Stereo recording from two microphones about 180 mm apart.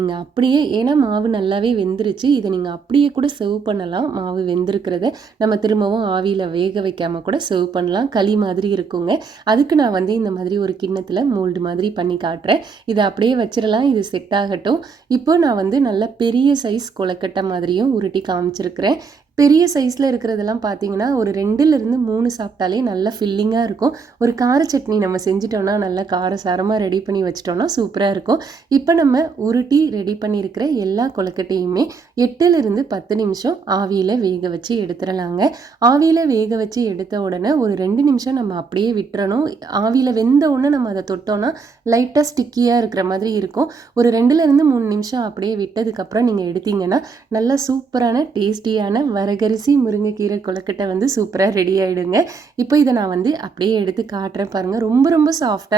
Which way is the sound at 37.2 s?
20° right (ahead or behind).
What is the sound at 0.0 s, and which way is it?
A woman's voice, 25° right (ahead or behind).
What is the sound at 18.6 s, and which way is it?
A woman's voice, 20° right (ahead or behind).